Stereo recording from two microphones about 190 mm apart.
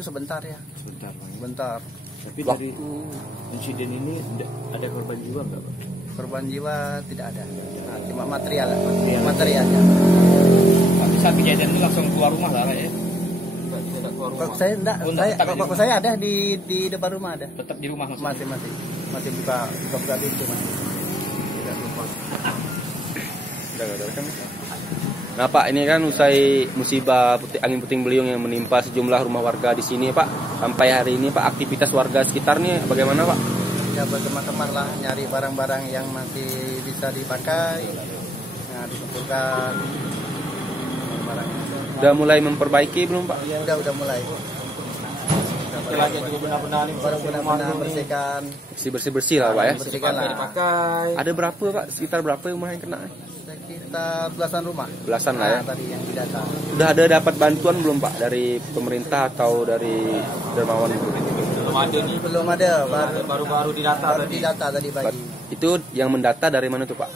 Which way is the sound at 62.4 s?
Centre (ahead or behind).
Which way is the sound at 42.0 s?
10° right (ahead or behind).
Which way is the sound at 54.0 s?
5° left (ahead or behind).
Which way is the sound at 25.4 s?
5° right (ahead or behind).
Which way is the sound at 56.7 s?
5° right (ahead or behind).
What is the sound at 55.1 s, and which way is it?
Speech, 5° right (ahead or behind).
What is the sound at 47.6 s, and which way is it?
Speech, centre (ahead or behind).